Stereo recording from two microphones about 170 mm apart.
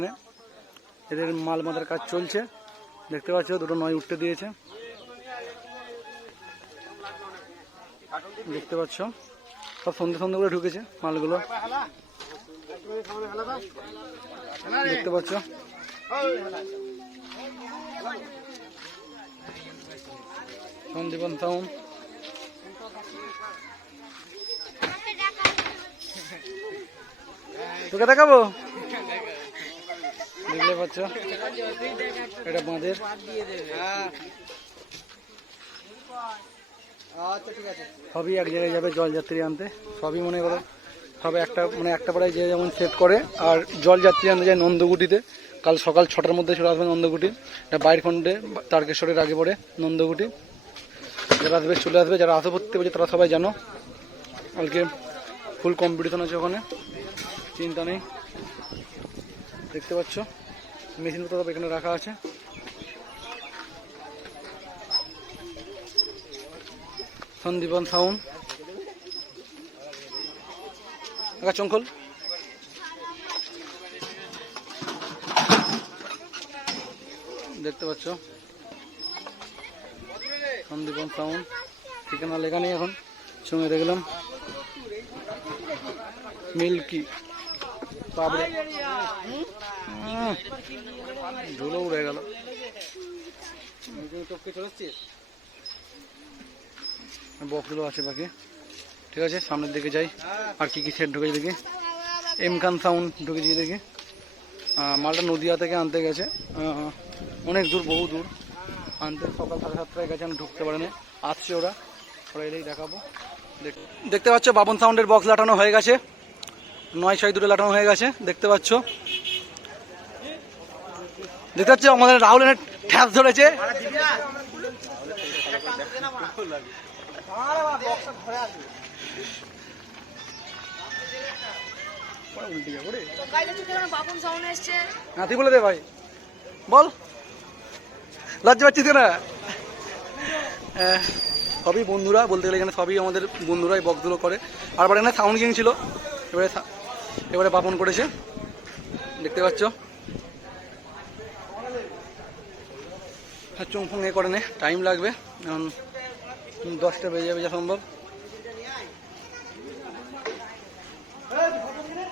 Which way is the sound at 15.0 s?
20° left (ahead or behind).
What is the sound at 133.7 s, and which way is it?
Speech, 30° left (ahead or behind).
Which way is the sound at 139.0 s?
5° left (ahead or behind).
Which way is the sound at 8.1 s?
10° left (ahead or behind).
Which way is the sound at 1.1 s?
15° left (ahead or behind).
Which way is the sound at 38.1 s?
15° left (ahead or behind).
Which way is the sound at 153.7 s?
15° left (ahead or behind).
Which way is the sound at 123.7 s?
20° left (ahead or behind).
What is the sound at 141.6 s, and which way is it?
Speech, 20° right (ahead or behind).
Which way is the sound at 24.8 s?
80° left.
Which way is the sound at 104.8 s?
5° left (ahead or behind).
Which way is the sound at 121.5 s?
Centre (ahead or behind).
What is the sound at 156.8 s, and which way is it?
Speech, 20° left (ahead or behind).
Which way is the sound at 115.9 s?
Centre (ahead or behind).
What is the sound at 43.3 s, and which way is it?
Speech, centre (ahead or behind).